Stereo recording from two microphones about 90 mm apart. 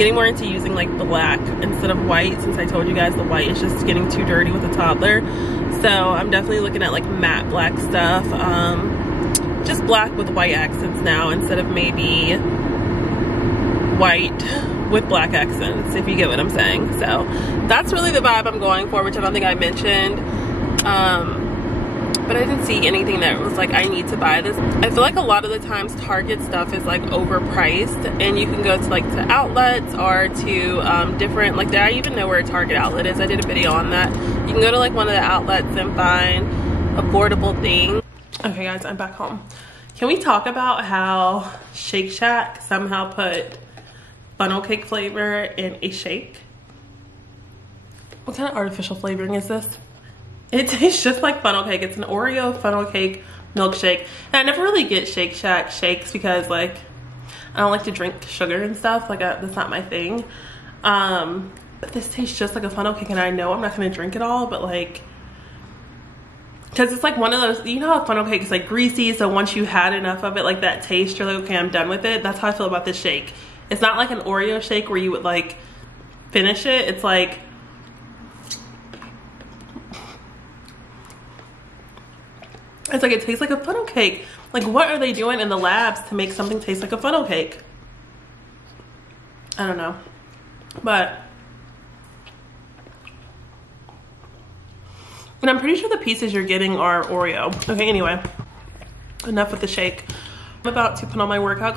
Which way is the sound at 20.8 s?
15° left (ahead or behind).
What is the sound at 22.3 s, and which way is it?
Speech, 15° left (ahead or behind).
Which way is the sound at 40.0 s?
10° right (ahead or behind).